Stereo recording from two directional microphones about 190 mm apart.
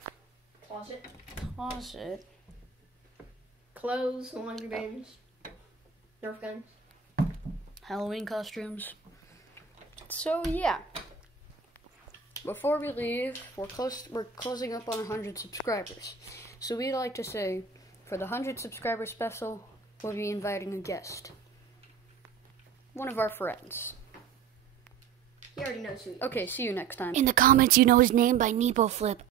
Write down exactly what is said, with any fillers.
Closet. Closet. Clothes, laundry bins, Nerf guns. Halloween costumes. So yeah. Before we leave, we're close. We're closing up on one hundred subscribers. So we'd like to say, for the one hundred subscriber special, we'll be inviting a guest. One of our friends. He already knows who he is. Okay, see you next time. In the comments, you know his name by Nepo Flip.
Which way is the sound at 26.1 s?
10° left (ahead or behind).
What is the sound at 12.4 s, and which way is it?
Speech, 10° left (ahead or behind).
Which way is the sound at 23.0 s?
10° left (ahead or behind).